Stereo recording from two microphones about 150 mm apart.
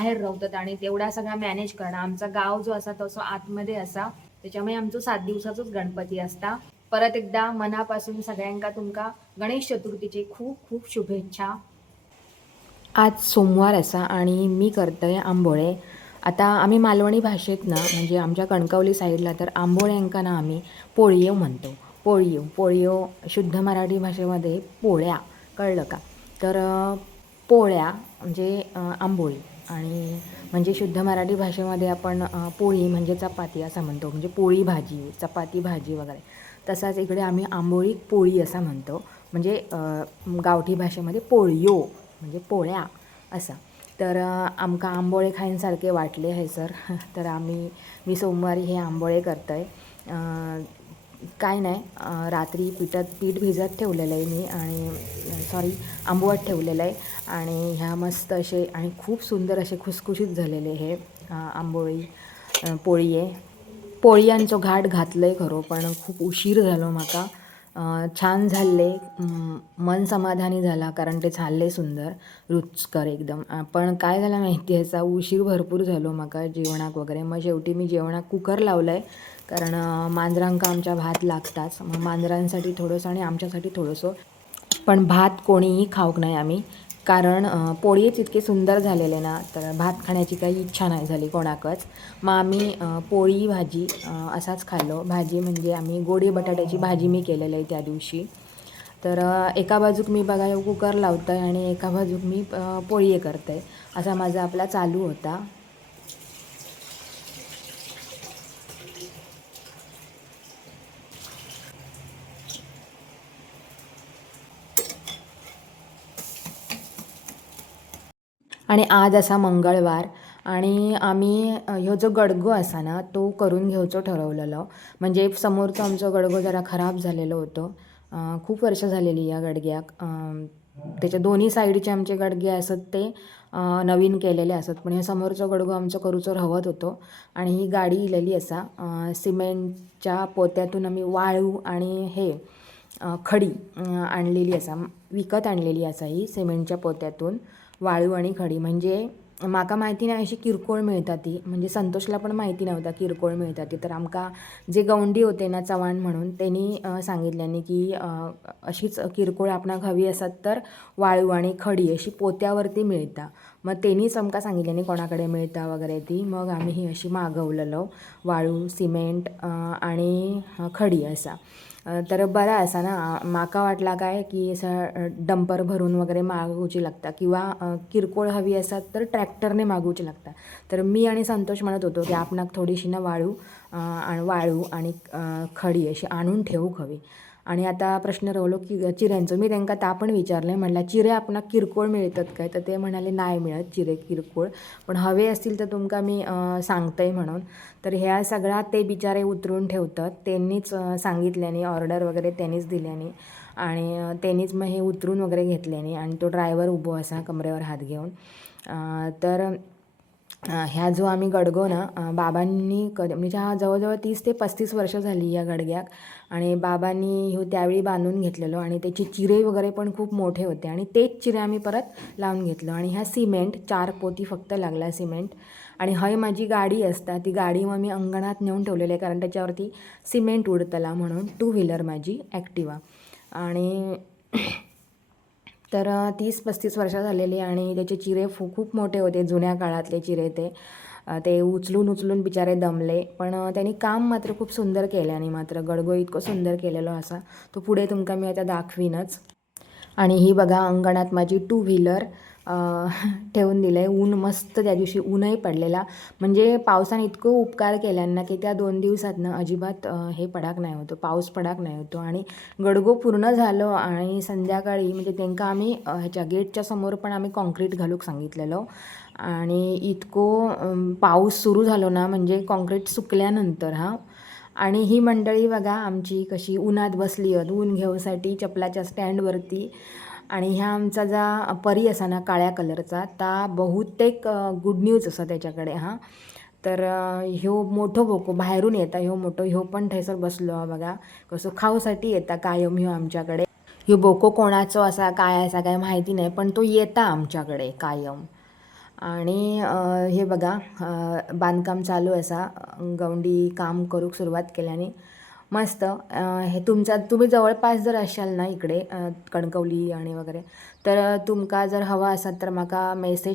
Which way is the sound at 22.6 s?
25° left (ahead or behind).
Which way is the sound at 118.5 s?
35° left (ahead or behind).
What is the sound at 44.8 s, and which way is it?
Speech, 20° left (ahead or behind).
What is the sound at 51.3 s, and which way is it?
Speech, 25° left (ahead or behind).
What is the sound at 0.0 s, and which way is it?
A woman's voice, 5° right (ahead or behind).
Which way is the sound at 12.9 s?
35° left (ahead or behind).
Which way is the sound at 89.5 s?
25° left (ahead or behind).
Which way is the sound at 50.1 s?
20° left (ahead or behind).